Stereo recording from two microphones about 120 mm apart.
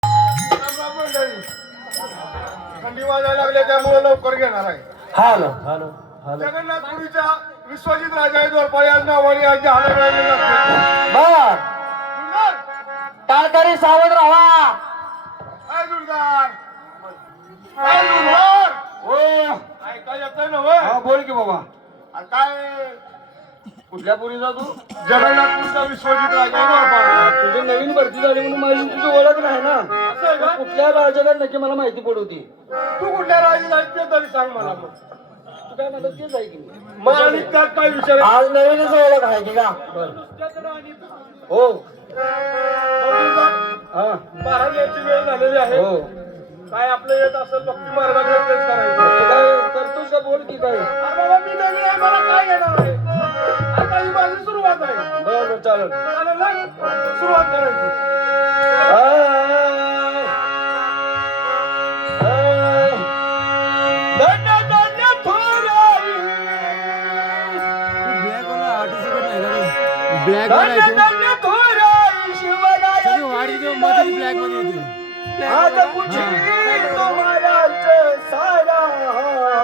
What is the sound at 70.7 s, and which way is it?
Music, 50° right (ahead or behind).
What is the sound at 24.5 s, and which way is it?
Speech, centre (ahead or behind).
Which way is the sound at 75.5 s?
45° right (ahead or behind).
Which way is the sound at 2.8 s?
35° right (ahead or behind).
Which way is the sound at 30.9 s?
50° right (ahead or behind).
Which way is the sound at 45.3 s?
40° right (ahead or behind).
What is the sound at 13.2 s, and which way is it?
A man's voice, 40° right (ahead or behind).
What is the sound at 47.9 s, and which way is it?
Music, 45° right (ahead or behind).